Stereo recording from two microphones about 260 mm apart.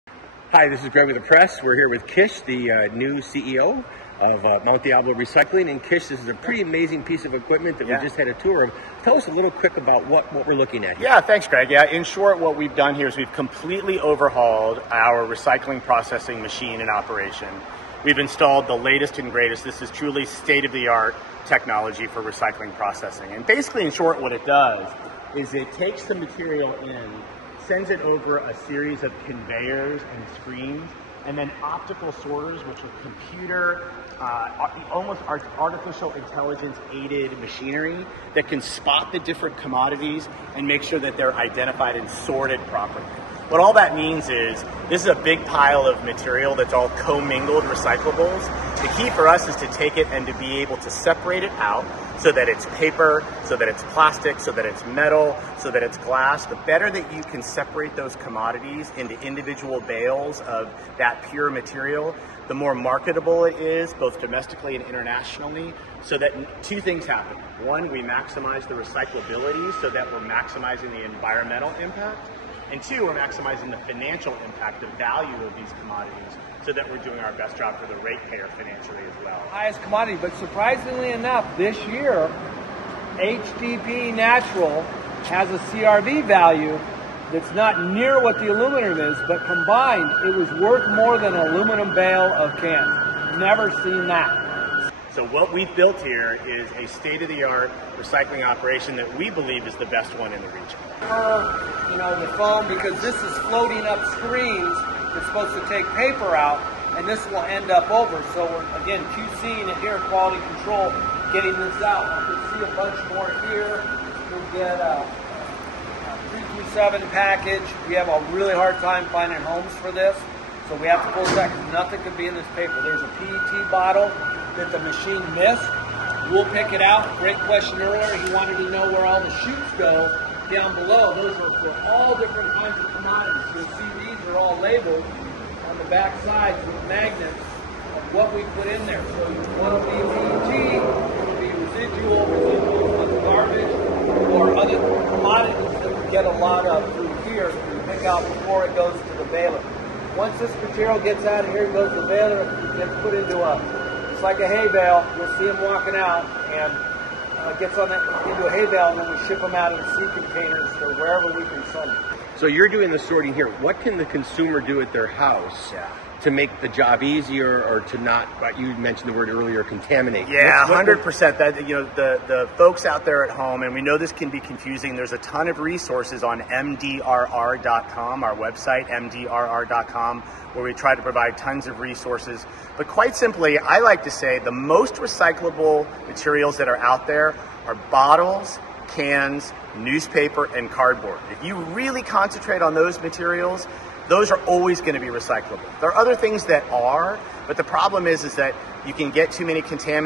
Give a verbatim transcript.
Hi, this is Greg with the press. We're here with Kish, the uh, new C E O of uh, Mount Diablo Recycling. And Kish, this is a pretty amazing piece of equipment that yeah. we just had a tour of. Tell us a little quick about what, what we're looking at here. Yeah, thanks, Greg. Yeah, in short, what we've done here is we've completely overhauled our recycling processing machine and operation. We've installed the latest and greatest. This is truly state-of-the-art technology for recycling processing. And basically, in short, what it does is it takes the material in, sends it over a series of conveyors and screens, and then optical sorters, which are computer, uh, almost artificial intelligence aided machinery that can spot the different commodities and make sure that they're identified and sorted properly. What all that means is this is a big pile of material that's all commingled recyclables. The key for us is to take it and to be able to separate it out so that it's paper, so that it's plastic, so that it's metal, so that it's glass. The better that you can separate those commodities into individual bales of that pure material, the more marketable it is, both domestically and internationally, so that two things happen. One, we maximize the recyclability so that we're maximizing the environmental impact. And two, we're maximizing the financial impact, the value of these commodities, so that we're doing our best job for the ratepayer financially as well. Highest commodity, but surprisingly enough, this year, H D P Natural has a C R V value that's not near what the aluminum is, but combined, it was worth more than an aluminum bale of cans. Never seen that. So what we've built here is a state-of-the-art recycling operation that we believe is the best one in the region. Uh, you know, the foam, because this is floating up screens that's supposed to take paper out, and this will end up over. So we're, again, QCing it here, quality control, getting this out. You can see a bunch more here. We get a, a three through seven package. We have a really hard time finding homes for this, so we have to pull it back because nothing could be in this paper. There's a P E T bottle that the machine missed. We'll pick it out. Great question earlier. He wanted to know where all the chutes go down below. Those are for all different kinds of commodities. You'll see these are all labeled on the back sides with magnets of what we put in there. So one will be P E T, one will be residual, residual with garbage, or other commodities that we get a lot of through here that we pick out before it goes to the baler. Once this material gets out of here and goes to the baler, it gets put into a like a hay bale. You'll see them walking out, and uh, gets on that into a hay bale, and then we ship them out in sea containers to wherever we can send them. So you're doing the sorting here. What can the consumer do at their house yeah. to make the job easier, or to not? You mentioned the word earlier, contaminate. Yeah, one hundred percent. That you know, the the folks out there at home, and we know this can be confusing. There's a ton of resources on M D R R dot com, our website, M D R R dot com, where we try to provide tons of resources. But quite simply, I like to say the most recyclable materials that are out there are bottles, cans, newspaper, and cardboard. If you really concentrate on those materials, those are always going to be recyclable. There are other things that are, but the problem is, is that you can get too many contaminants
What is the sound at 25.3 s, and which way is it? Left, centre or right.
Speech, left.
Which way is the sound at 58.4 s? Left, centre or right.
Centre.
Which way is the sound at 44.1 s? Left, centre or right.
Centre.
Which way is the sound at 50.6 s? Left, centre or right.
Centre.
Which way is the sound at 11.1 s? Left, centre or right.
Centre.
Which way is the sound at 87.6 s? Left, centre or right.
Centre.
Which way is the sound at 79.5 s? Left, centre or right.
Centre.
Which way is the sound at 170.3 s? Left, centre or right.
Centre.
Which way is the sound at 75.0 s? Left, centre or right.
Right.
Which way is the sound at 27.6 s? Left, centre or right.
Left.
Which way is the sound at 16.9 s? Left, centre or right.
Centre.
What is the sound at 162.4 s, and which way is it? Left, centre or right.
Speech, right.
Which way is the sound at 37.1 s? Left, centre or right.
Right.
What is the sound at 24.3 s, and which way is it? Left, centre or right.
A man's voice, left.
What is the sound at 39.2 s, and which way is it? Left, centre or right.
Speech, centre.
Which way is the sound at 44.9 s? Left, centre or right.
Centre.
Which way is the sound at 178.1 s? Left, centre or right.
Centre.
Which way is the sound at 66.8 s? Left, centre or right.
Right.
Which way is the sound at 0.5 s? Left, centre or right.
Left.